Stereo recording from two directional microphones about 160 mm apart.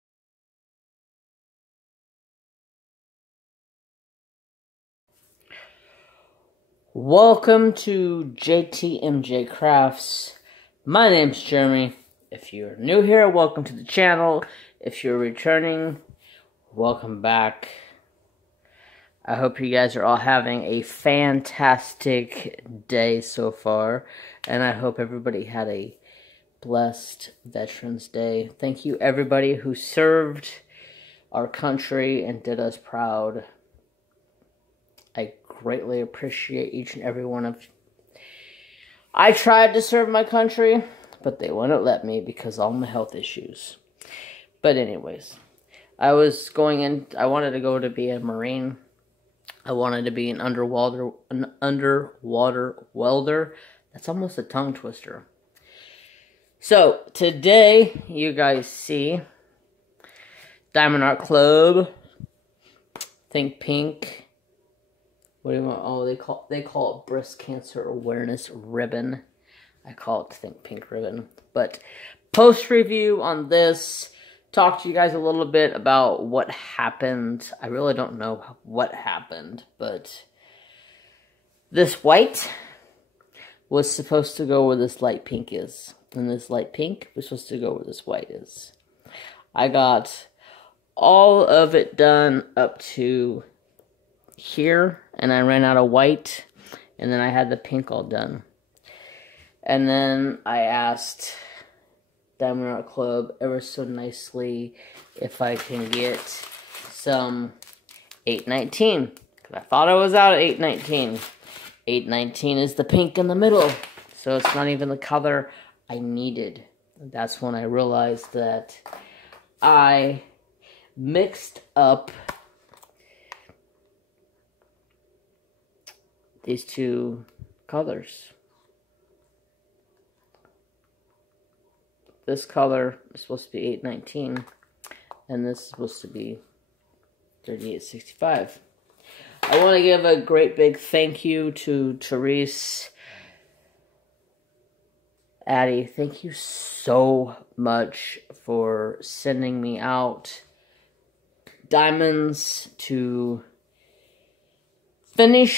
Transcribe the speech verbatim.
Welcome to J T M J Crafts. My name's Jeremy. If you're new here, welcome to the channel. If you're returning, welcome back. I hope you guys are all having a fantastic day so far, and I hope everybody had a blessed Veterans Day. Thank you everybody who served our country and did us proud. I greatly appreciate each and every one of you. I tried to serve my country, but they wouldn't let me because of all my health issues. But anyways, I was going in, I wanted to go to be a Marine. I wanted to be an underwater, an underwater welder. That's almost a tongue twister. So, today, you guys see Diamond Art Club. Think pink. What do you want? Oh, they call they call it breast cancer awareness ribbon. I call it Think Pink ribbon. But post review on this. Talk to you guys a little bit about what happened. I really don't know what happened, but this white was supposed to go where this light pink is, and this light pink was supposed to go where this white is. I got all of it done up to here, and I ran out of white, and then I had the pink all done. And then I asked Diamond Art Club ever so nicely if I can get some eight nineteen, because I thought I was out of eight nineteen. eight nineteen is the pink in the middle, so it's not even the color I needed. That's when I realized that I mixed up these two colors. This color is supposed to be eight nineteen, and this is supposed to be thirty-eight sixty-five. I want to give a great big thank you to Therese. Addie, thank you so much for sending me out diamonds to finish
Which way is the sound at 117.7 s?
60° left (ahead or behind).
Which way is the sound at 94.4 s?
75° left (ahead or behind).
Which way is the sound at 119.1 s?
75° left (ahead or behind).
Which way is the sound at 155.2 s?
20° left (ahead or behind).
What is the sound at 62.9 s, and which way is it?
Speech, 35° left (ahead or behind).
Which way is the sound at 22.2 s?
10° left (ahead or behind).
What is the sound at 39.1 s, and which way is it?
Speech, 10° left (ahead or behind).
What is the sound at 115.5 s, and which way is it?
Speech, 30° left (ahead or behind).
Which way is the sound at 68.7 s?
10° left (ahead or behind).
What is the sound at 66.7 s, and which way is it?
Speech, 65° left (ahead or behind).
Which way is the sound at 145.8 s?
20° left (ahead or behind).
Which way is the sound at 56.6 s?
50° left (ahead or behind).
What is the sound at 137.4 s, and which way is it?
Speech, 35° left (ahead or behind).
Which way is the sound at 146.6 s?
10° left (ahead or behind).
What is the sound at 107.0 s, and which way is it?
Speech, 30° left (ahead or behind).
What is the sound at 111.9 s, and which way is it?
Speech, 40° left (ahead or behind).